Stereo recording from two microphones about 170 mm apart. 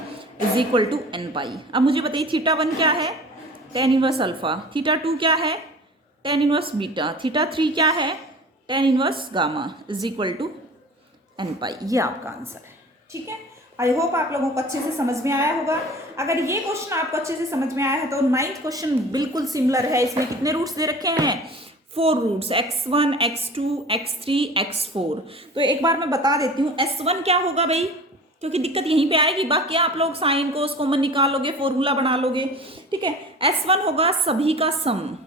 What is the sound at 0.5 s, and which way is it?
A woman's voice, 30° right (ahead or behind).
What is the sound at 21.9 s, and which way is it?
A woman's voice, 35° right (ahead or behind).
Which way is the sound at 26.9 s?
35° right (ahead or behind).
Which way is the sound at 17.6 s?
15° right (ahead or behind).